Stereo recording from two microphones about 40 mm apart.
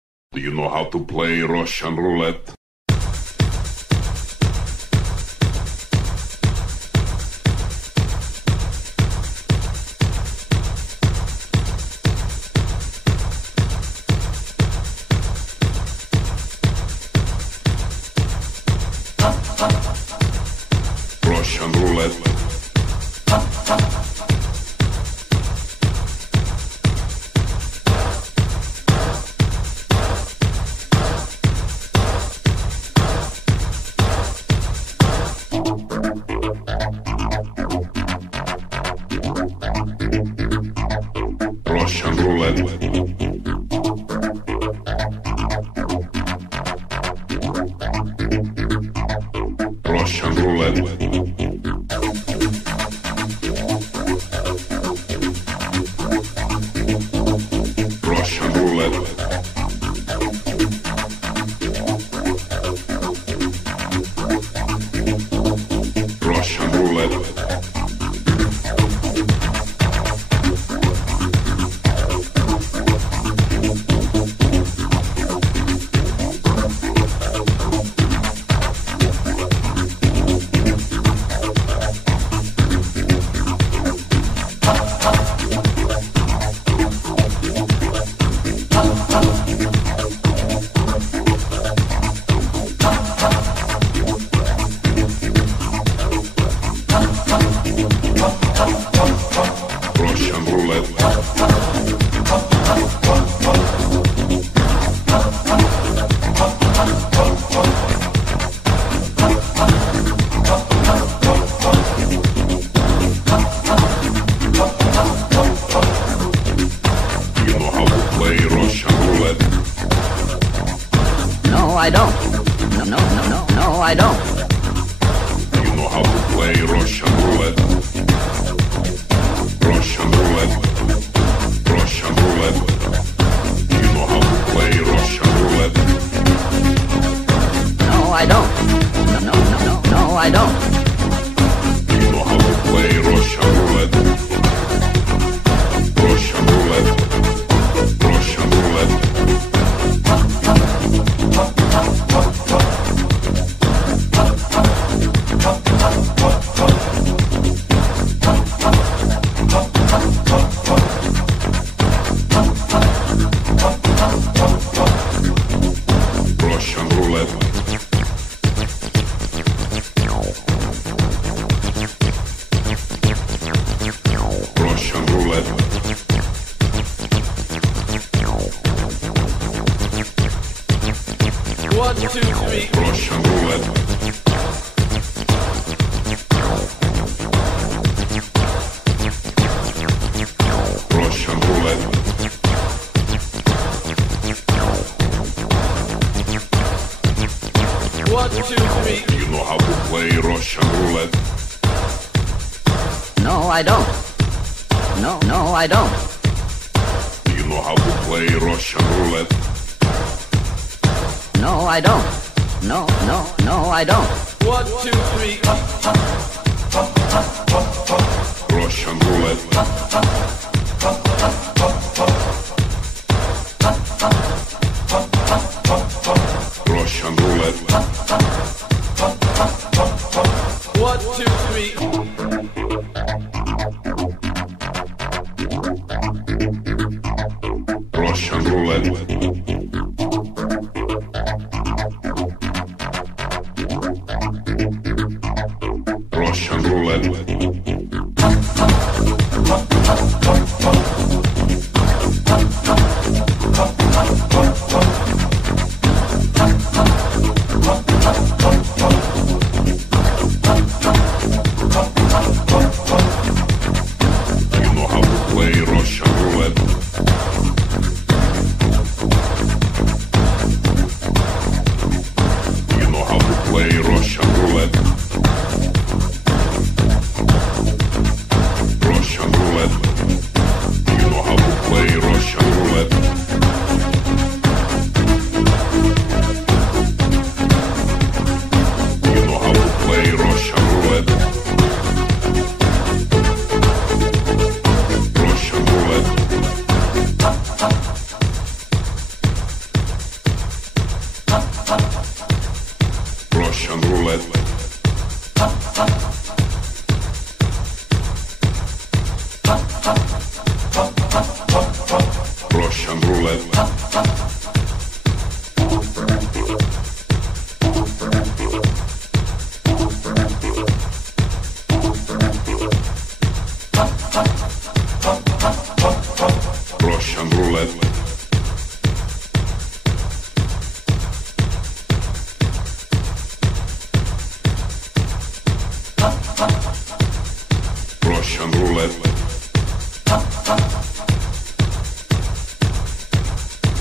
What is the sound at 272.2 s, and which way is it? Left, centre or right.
Music, centre.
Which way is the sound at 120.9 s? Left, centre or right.
Centre.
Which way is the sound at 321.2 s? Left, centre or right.
Centre.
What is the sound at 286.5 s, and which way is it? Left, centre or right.
Music, centre.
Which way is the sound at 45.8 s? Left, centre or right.
Centre.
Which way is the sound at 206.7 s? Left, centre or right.
Centre.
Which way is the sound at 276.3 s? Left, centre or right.
Centre.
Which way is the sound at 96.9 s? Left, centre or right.
Centre.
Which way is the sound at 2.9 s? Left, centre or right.
Left.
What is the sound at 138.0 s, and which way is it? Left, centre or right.
Music, centre.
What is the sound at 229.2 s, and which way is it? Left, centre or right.
Music, centre.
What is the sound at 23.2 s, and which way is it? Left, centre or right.
Music, centre.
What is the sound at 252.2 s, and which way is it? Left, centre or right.
Music, centre.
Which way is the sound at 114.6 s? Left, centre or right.
Centre.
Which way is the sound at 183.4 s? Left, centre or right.
Centre.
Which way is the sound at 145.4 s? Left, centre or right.
Centre.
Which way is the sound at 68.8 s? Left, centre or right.
Centre.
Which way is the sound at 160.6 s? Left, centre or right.
Centre.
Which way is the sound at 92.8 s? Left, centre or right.
Centre.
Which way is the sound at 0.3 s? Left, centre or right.
Centre.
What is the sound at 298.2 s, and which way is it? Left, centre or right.
Music, left.